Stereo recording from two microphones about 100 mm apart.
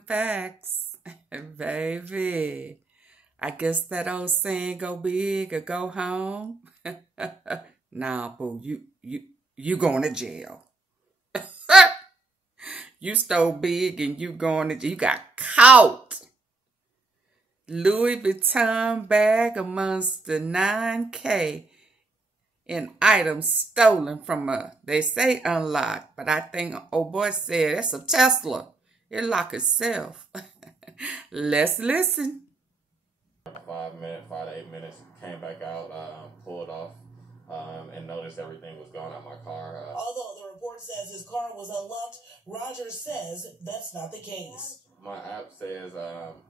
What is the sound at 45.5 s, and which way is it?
Speech, 20° left (ahead or behind).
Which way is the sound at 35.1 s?
15° left (ahead or behind).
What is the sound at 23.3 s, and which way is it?
A woman's voice, 10° right (ahead or behind).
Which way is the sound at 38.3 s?
25° left (ahead or behind).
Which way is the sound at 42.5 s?
20° left (ahead or behind).